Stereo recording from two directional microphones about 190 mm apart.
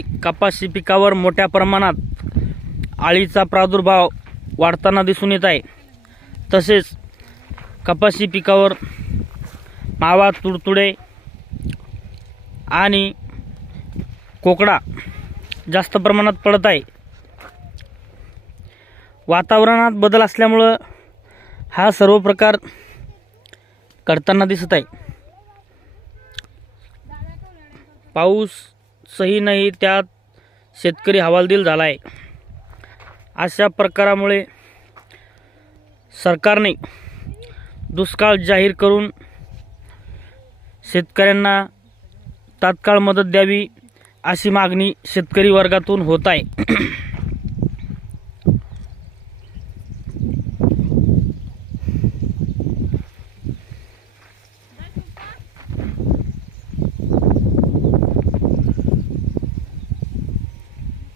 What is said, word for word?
कपाशी पिकावर मोठ्या प्रमाणात अळीचा प्रादुर्भाव वाढताना दिसून येत आहे। तसेच कपाशी पिकावर मावा, तुडतुडे आणि कोकडा जास्त प्रमाणात पडत आहे। वातावरणात बदल असल्यामुळे हा सर्व प्रकार घडताना दिसत आहे। पाऊस सही नाही त्यात शेतकरी हवालदिल झाला आहे। अशा प्रकारामुळे सरकारने दुष्काळ जाहीर करून शेतकऱ्यांना तात्काळ मदत द्यावी अशी मागणी शेतकरी वर्गातून होत आहे।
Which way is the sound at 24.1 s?
Centre (ahead or behind).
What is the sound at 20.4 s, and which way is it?
Speech, 10° left (ahead or behind).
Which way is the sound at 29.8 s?
Centre (ahead or behind).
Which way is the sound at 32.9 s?
10° right (ahead or behind).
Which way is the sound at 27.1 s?
45° right (ahead or behind).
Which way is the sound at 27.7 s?
Centre (ahead or behind).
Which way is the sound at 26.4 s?
Centre (ahead or behind).